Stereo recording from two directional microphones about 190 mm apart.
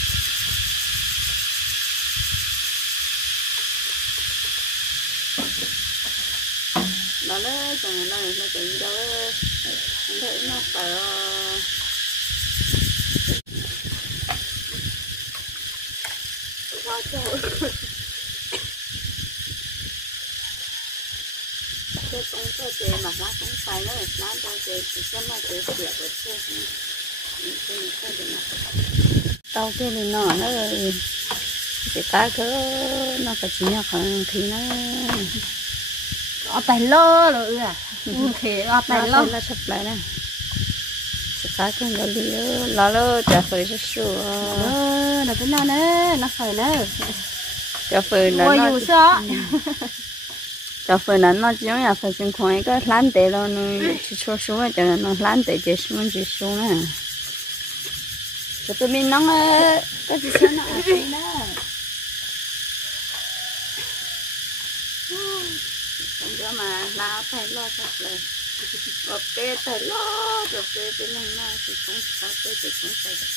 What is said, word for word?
nó đấy còn nó này nó chạy đâu thấy nó phải lo cho cái con cái gì mà lá cũng phải nó lá cho gì chỉ cho nó chỉ tiệt được chứ cái cái gì mà tao cái này nó nó chỉ cá cứ nó phải chỉ nhặt thì nó ở tay lơ rồi à thì ở tay lơ là sập lại nè chỉ cá cái nó đi lơ lơ chả phải rất sure nó cái nào nè nó phải nè chả phải nó nó chả phải nó nó chỉ là phải sinh khoai cái lăn tệ rồi nó chỉ cho xuống cho nó lăn tệ chỉ xuống chỉ xuống nè cho tụi mình nắng cái gì thế nào vậy nè còn đứa mà lao phải lo thật là ok phải lo được cái cái này nó thì cũng có cái thì cũng phải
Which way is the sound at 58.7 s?
Centre (ahead or behind).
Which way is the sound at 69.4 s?
5° left (ahead or behind).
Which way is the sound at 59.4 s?
35° left (ahead or behind).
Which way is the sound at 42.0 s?
5° right (ahead or behind).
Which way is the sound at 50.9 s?
5° right (ahead or behind).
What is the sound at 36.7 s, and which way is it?
Speech, 15° right (ahead or behind).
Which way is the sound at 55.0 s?
Centre (ahead or behind).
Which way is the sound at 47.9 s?
Centre (ahead or behind).